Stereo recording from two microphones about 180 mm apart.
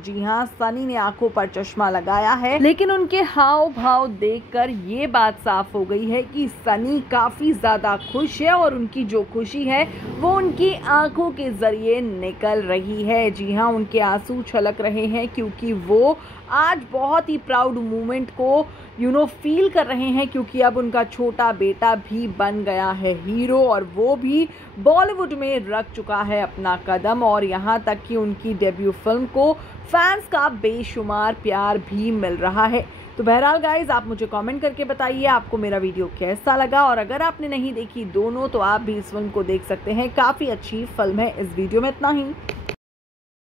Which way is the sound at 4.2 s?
15° right (ahead or behind).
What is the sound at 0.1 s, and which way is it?
A woman's voice, 20° left (ahead or behind).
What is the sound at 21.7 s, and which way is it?
A woman's voice, 15° left (ahead or behind).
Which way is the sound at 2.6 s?
40° left (ahead or behind).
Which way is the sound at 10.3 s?
5° left (ahead or behind).